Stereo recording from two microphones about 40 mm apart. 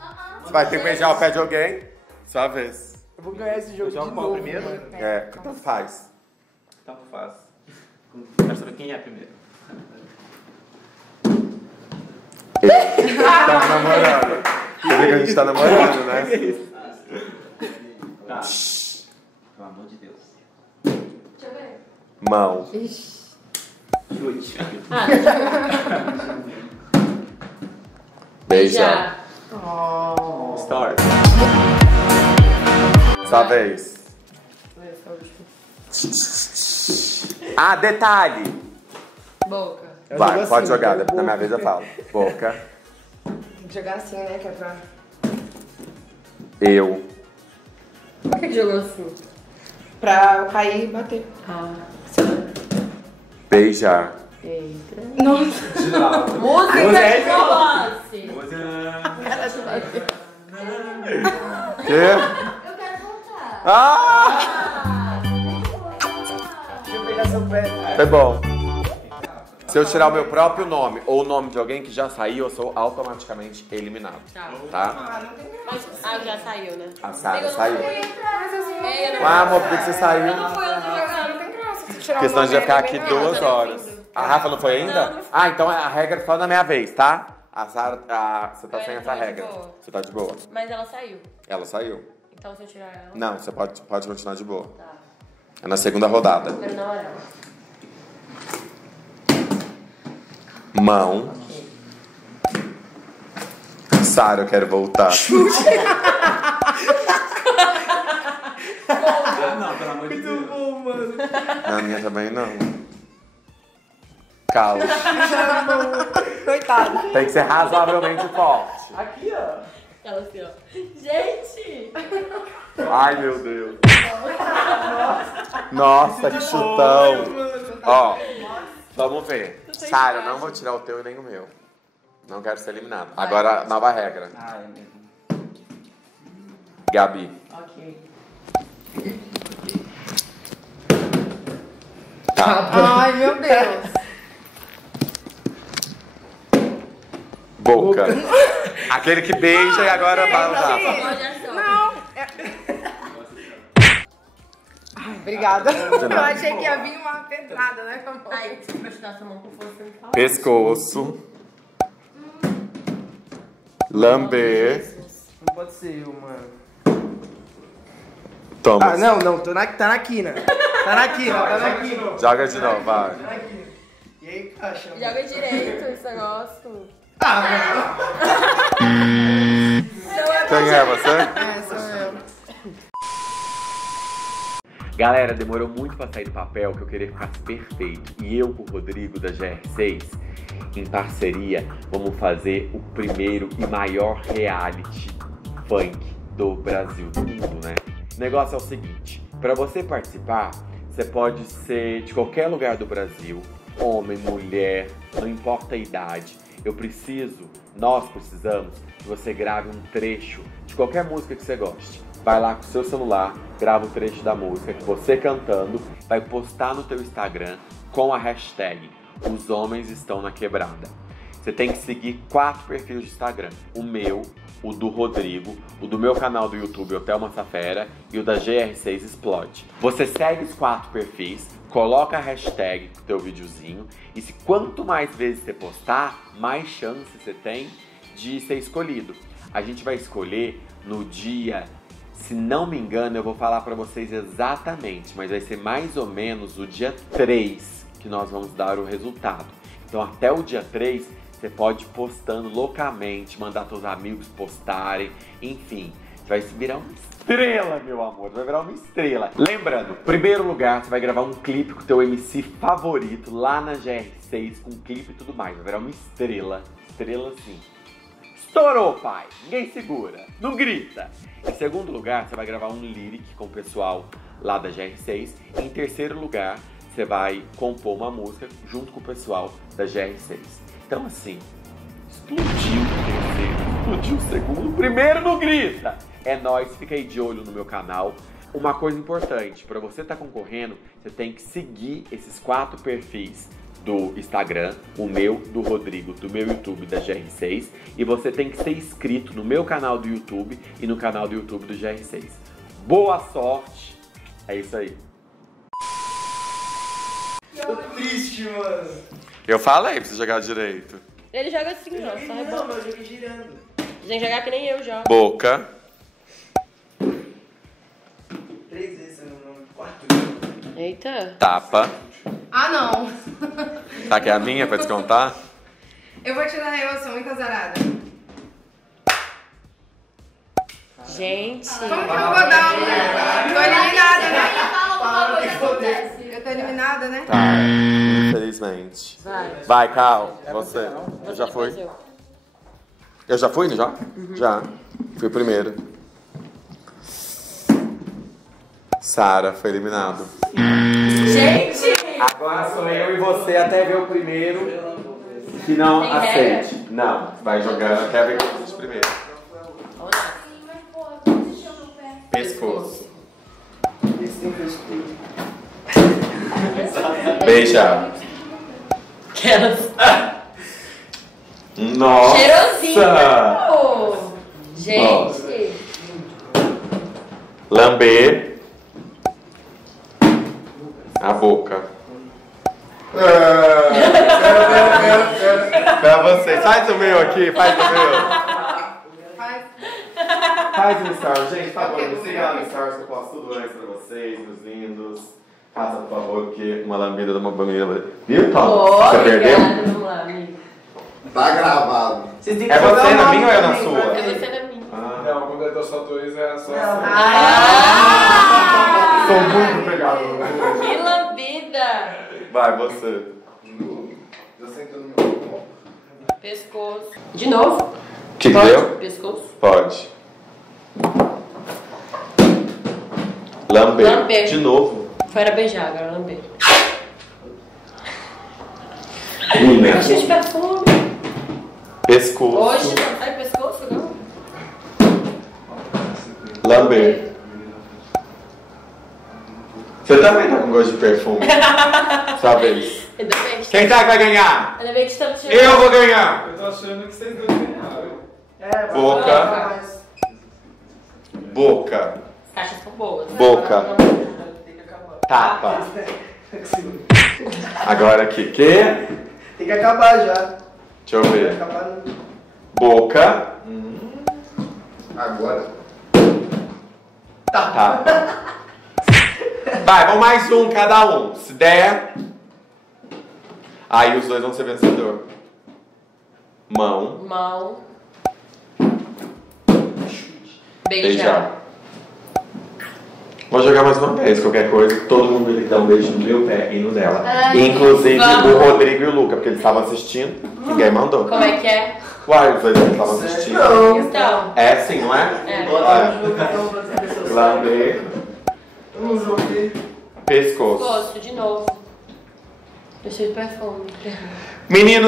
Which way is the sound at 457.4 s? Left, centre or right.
Centre.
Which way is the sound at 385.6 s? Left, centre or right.
Left.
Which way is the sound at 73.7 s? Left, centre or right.
Centre.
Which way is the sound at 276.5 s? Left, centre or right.
Centre.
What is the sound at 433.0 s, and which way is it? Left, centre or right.
Clapping, left.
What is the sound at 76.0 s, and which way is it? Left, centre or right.
A man's voice, right.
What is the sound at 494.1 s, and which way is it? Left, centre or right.
A man's voice, centre.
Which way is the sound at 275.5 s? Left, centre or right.
Centre.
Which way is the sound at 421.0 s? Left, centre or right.
Right.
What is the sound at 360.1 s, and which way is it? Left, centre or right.
Ping, centre.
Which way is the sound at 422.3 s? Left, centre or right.
Left.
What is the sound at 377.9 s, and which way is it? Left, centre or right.
A man's voice, left.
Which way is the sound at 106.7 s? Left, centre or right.
Centre.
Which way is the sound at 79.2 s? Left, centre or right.
Right.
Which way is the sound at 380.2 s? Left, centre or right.
Left.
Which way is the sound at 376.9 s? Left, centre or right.
Left.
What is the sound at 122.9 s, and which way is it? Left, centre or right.
Speech, right.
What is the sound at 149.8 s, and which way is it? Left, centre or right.
A man's voice, centre.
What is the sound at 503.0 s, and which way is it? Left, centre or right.
Speech, left.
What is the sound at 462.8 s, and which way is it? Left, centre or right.
Speech, centre.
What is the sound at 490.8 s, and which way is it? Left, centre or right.
A man's voice, centre.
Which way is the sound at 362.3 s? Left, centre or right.
Centre.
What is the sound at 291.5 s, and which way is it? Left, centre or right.
Speech, right.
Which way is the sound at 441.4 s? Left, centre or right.
Left.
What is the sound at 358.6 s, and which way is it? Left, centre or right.
Clapping, centre.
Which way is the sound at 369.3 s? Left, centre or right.
Left.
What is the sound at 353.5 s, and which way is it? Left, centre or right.
A man's voice, left.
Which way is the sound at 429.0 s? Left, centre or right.
Left.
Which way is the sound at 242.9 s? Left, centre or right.
Left.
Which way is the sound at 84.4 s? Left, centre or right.
Right.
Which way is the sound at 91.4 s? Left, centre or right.
Right.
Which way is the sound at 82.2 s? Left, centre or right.
Centre.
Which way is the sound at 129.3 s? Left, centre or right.
Centre.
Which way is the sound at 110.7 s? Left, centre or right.
Centre.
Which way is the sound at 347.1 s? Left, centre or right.
Centre.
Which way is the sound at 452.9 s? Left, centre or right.
Left.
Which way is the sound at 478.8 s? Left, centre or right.
Left.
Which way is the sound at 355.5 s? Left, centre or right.
Left.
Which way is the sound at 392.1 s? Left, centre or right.
Left.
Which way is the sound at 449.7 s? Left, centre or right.
Centre.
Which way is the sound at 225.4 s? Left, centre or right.
Centre.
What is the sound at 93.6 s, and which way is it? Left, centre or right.
A man's voice, right.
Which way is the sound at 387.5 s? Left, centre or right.
Centre.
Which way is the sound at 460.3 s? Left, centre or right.
Left.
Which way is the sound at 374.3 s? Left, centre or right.
Left.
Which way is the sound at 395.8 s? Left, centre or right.
Left.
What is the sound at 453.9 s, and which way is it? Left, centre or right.
Fireworks, left.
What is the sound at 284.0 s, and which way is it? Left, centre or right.
Speech, centre.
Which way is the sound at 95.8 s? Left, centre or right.
Right.